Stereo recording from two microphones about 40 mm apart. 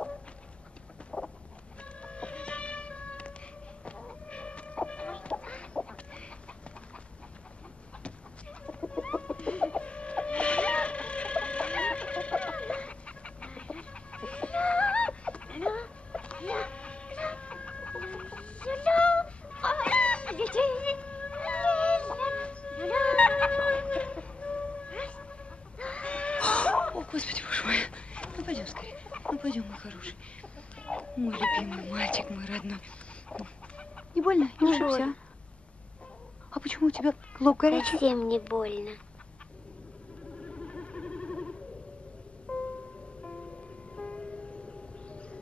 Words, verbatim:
Господи, боже мой. Ну, пойдем скорее. Ну, пойдем, мой хороший. Мой любимый мальчик, мой родной. Не больно? Не ушибся? А почему у тебя лоб горячий? Совсем не больно.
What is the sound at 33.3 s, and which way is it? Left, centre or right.
Chicken, left.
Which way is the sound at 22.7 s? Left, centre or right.
Left.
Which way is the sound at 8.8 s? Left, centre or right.
Left.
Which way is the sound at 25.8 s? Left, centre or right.
Left.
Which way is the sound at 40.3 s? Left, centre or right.
Left.